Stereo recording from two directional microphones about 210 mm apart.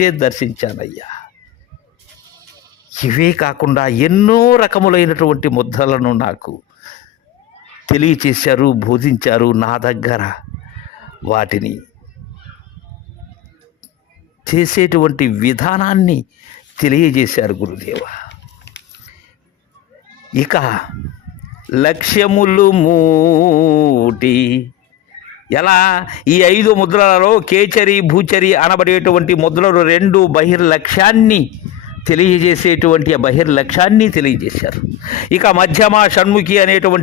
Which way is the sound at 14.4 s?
40° left (ahead or behind).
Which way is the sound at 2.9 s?
35° left (ahead or behind).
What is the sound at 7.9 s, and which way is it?
A man's voice, 30° left (ahead or behind).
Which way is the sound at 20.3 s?
40° left (ahead or behind).